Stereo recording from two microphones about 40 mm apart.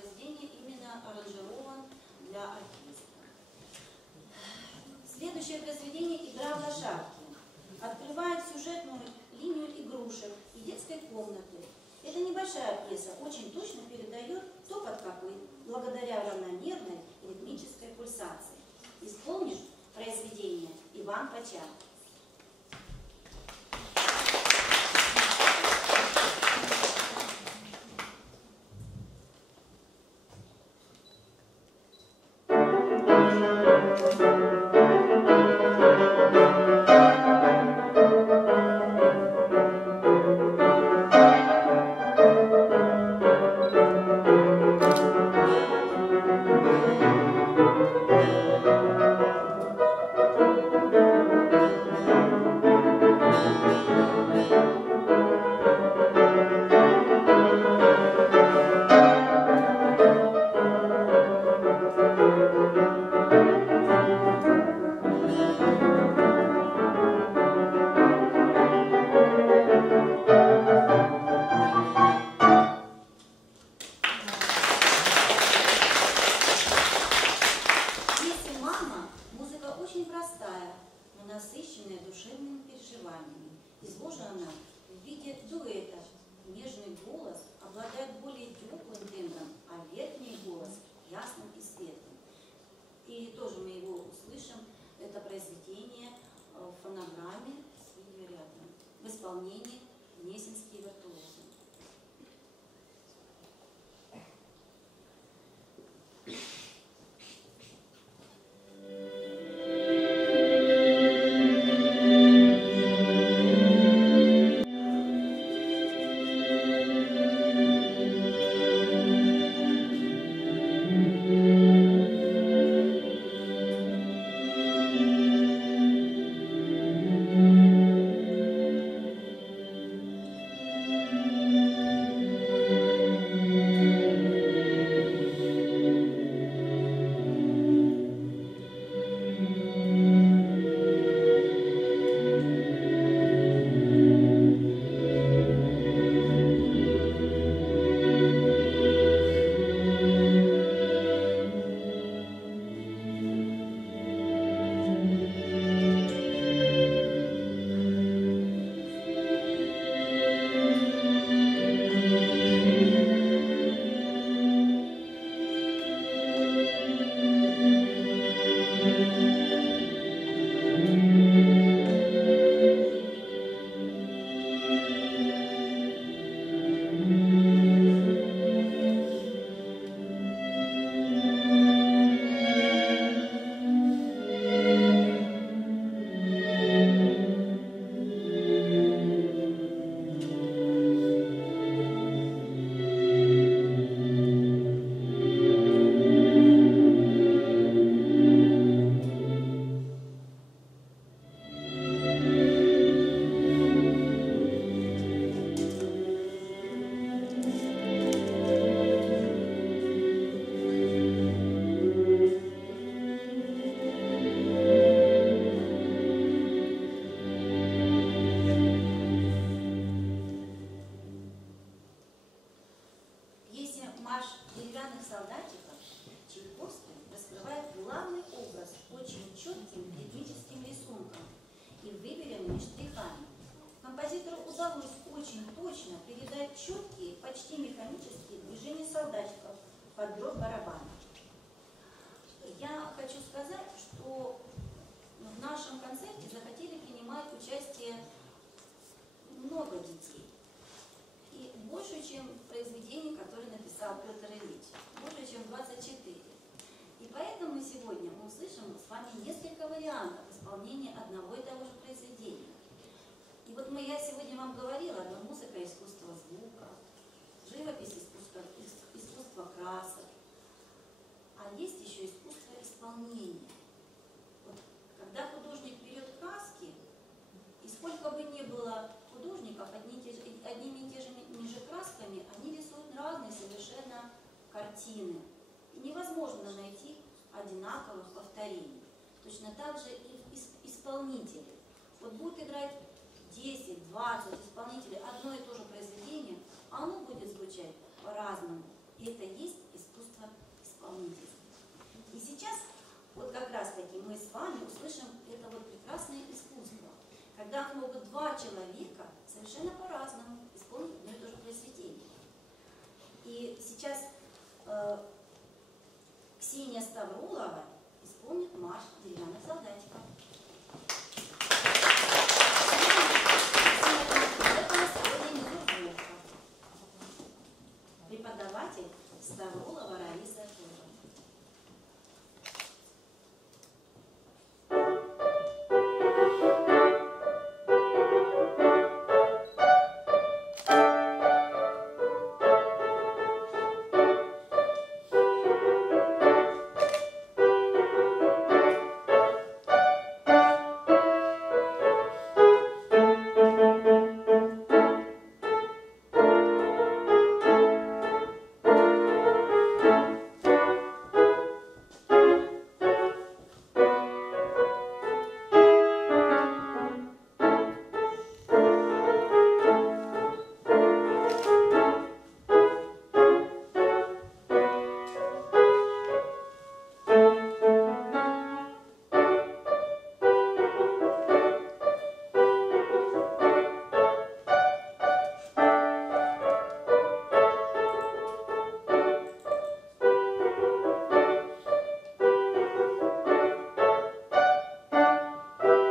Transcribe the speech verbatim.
Произведение именно аранжирован для оркестра. Следующее произведение «Игра в лошадки» открывает сюжетную линию игрушек и детской комнаты. Это небольшая пьеса, очень точно передает топот копыт благодаря равномерной ритмической пульсации. Исполнит произведение Иван Поча. Четкие, почти механические движения солдатиков под дробь барабана. Я хочу сказать, что в нашем концерте захотели принимать участие много детей. И больше, чем произведений, которые написал Петр Ильич. Больше, чем двадцать четыре. И поэтому сегодня мы услышим с вами несколько вариантов исполнения одного и того же произведения. И вот мы, я сегодня вам говорила, одна музыка, искусство звука, живопись, искусство, искусство красок, а есть еще искусство исполнения. Вот, когда художник берет краски, и сколько бы ни было художников, одни, те же, одними и теми же красками, они рисуют разные совершенно картины. И невозможно найти одинаковых повторений. Точно так же и исполнители. Вот будут играть десять-двадцать исполнителей одно и то же произведение, а оно будет звучать по-разному. И это есть искусство исполнительства. И сейчас вот как раз таки мы с вами услышим это вот прекрасное искусство, когда могут два человека совершенно по-разному исполнить одно и то же произведение. И сейчас э, Ксения Ставрулова исполнит марш деревянных солдатиков. Преподаватель Ставрулова Раиса Федоровна.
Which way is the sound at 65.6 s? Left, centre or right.
Centre.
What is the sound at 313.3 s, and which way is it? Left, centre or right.
A woman's voice, centre.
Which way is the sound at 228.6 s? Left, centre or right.
Centre.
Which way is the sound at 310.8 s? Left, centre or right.
Centre.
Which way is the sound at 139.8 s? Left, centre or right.
Centre.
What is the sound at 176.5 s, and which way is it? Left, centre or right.
Music, centre.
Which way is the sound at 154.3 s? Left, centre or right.
Centre.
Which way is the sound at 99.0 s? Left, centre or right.
Centre.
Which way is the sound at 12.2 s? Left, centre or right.
Centre.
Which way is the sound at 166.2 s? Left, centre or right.
Centre.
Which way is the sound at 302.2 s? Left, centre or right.
Centre.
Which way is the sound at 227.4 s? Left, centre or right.
Centre.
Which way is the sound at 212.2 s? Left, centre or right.
Centre.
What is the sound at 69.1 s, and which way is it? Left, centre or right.
French horn, centre.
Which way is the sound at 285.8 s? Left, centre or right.
Centre.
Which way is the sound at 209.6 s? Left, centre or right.
Centre.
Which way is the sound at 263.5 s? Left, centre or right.
Centre.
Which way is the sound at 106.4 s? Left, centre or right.
Centre.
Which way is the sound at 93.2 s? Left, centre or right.
Centre.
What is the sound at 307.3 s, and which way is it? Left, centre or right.
A woman's voice, centre.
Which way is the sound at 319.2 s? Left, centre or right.
Centre.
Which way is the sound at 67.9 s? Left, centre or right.
Centre.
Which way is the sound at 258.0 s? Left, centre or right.
Centre.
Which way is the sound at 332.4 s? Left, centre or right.
Centre.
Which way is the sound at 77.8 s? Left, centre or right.
Centre.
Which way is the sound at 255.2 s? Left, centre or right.
Centre.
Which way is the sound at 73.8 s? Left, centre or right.
Right.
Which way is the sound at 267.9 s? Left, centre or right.
Centre.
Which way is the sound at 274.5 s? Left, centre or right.
Centre.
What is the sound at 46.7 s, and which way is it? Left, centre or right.
Music, centre.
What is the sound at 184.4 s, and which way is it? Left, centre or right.
Music, centre.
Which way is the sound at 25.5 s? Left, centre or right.
Centre.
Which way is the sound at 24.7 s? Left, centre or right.
Left.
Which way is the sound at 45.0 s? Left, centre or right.
Centre.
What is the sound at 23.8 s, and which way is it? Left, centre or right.
Clapping, centre.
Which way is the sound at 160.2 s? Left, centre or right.
Centre.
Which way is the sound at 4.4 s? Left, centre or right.
Centre.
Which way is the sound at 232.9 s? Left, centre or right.
Centre.